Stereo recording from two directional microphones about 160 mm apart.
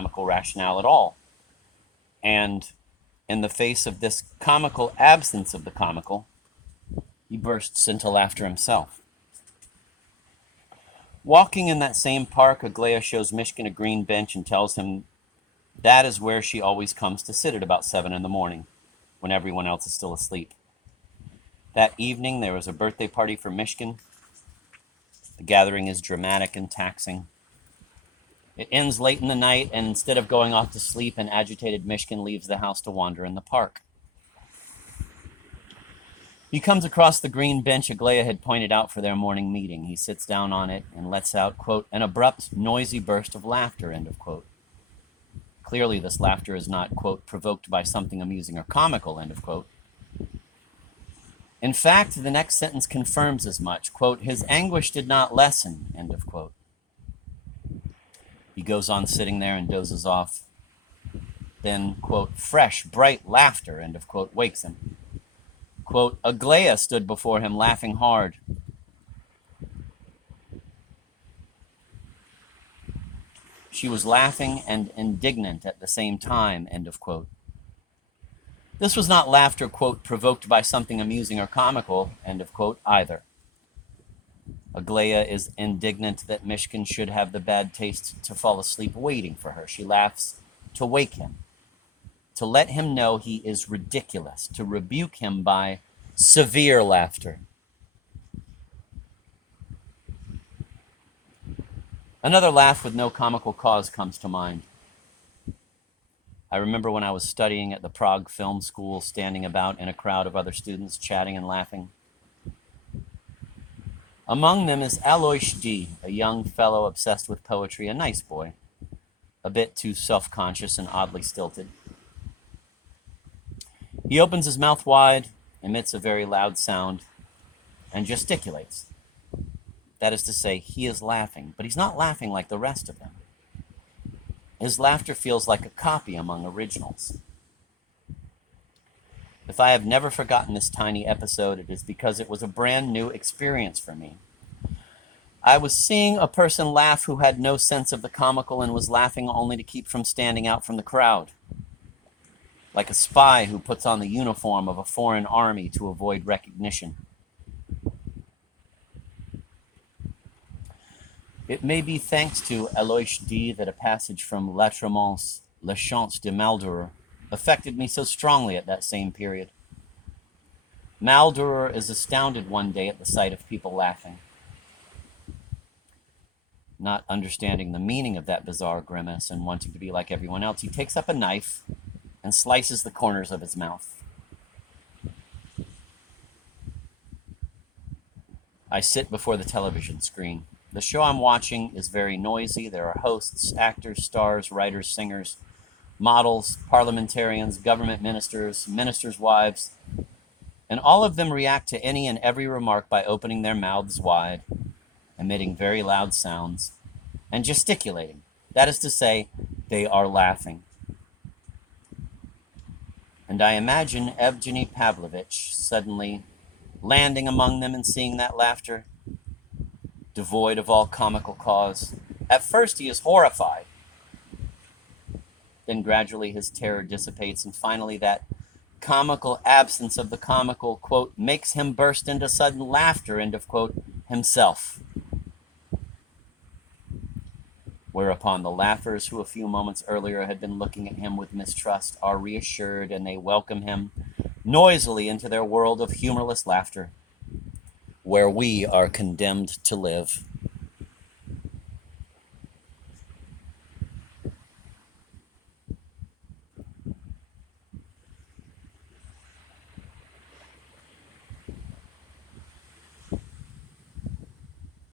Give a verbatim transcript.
comical rationale at all. And in the face of this comical absence of the comical, he bursts into laughter himself. Walking in that same park, Aglaia shows Mishkin a green bench and tells him that is where she always comes to sit at about seven in the morning, when everyone else is still asleep. That evening, there was a birthday party for Mishkin. The gathering is dramatic and taxing. It ends late in the night, and instead of going off to sleep, an agitated Mishkin leaves the house to wander in the park. He comes across the green bench Aglaia had pointed out for their morning meeting. He sits down on it and lets out, quote, an abrupt, noisy burst of laughter, end of quote. Clearly, this laughter is not, quote, provoked by something amusing or comical, end of quote. In fact, the next sentence confirms as much, quote, his anguish did not lessen, end of quote. He goes on sitting there and dozes off. Then, quote, fresh, bright laughter, end of quote, wakes him. Quote, Aglaia stood before him laughing hard. She was laughing and indignant at the same time, end of quote. This was not laughter, quote, provoked by something amusing or comical, end of quote, either. Aglaia is indignant that Mishkin should have the bad taste to fall asleep waiting for her. She laughs to wake him, to let him know he is ridiculous, to rebuke him by severe laughter. Another laugh with no comical cause comes to mind. I remember when I was studying at the Prague Film School, standing about in a crowd of other students, chatting and laughing. Among them is Alois D., a young fellow obsessed with poetry, a nice boy, a bit too self-conscious and oddly stilted. He opens his mouth wide, emits a very loud sound, and gesticulates. That is to say, he is laughing, but he's not laughing like the rest of them. His laughter feels like a copy among originals. If I have never forgotten this tiny episode, it is because it was a brand new experience for me. I was seeing a person laugh who had no sense of the comical and was laughing only to keep from standing out from the crowd. Like a spy who puts on the uniform of a foreign army to avoid recognition. It may be thanks to Alois D. that a passage from Latremont's La Chance de Maldoror affected me so strongly at that same period. Maldoror is astounded one day at the sight of people laughing. Not understanding the meaning of that bizarre grimace and wanting to be like everyone else, he takes up a knife and slices the corners of his mouth. I sit before the television screen. The show I'm watching is very noisy. There are hosts, actors, stars, writers, singers, models, parliamentarians, government ministers, ministers' wives, and all of them react to any and every remark by opening their mouths wide, emitting very loud sounds, and gesticulating. That is to say, they are laughing. And I imagine Evgeny Pavlovich suddenly landing among them and seeing that laughter, devoid of all comical cause. At first he is horrified. Then gradually his terror dissipates, and finally that comical absence of the comical, quote, makes him burst into sudden laughter, end of quote, himself. Whereupon the laughers who a few moments earlier had been looking at him with mistrust are reassured, and they welcome him noisily into their world of humorless laughter, where we are condemned to live.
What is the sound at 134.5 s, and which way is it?
Speech, 55° left (ahead or behind).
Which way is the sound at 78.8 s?
60° left (ahead or behind).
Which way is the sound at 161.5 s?
60° left (ahead or behind).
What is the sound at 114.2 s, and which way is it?
Speech, 45° left (ahead or behind).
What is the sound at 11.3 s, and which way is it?
Speech, 50° left (ahead or behind).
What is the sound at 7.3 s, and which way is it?
Speech, 50° left (ahead or behind).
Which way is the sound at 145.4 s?
60° left (ahead or behind).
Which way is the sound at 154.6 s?
50° left (ahead or behind).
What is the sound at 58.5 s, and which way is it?
Speech, 60° left (ahead or behind).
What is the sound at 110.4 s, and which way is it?
Speech, 60° left (ahead or behind).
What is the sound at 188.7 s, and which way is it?
Speech, 55° left (ahead or behind).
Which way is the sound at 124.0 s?
55° left (ahead or behind).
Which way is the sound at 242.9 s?
55° left (ahead or behind).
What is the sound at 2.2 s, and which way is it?
Speech, 50° left (ahead or behind).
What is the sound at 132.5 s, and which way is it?
Speech, 55° left (ahead or behind).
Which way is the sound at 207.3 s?
55° left (ahead or behind).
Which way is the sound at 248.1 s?
55° left (ahead or behind).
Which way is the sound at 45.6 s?
60° left (ahead or behind).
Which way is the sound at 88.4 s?
65° left (ahead or behind).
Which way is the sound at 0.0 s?
50° left (ahead or behind).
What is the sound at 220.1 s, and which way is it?
Speech, 55° left (ahead or behind).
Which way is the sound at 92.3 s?
65° left (ahead or behind).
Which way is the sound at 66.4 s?
65° left (ahead or behind).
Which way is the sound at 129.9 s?
60° left (ahead or behind).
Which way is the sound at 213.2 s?
55° left (ahead or behind).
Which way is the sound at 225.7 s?
55° left (ahead or behind).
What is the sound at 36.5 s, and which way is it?
Speech, 65° left (ahead or behind).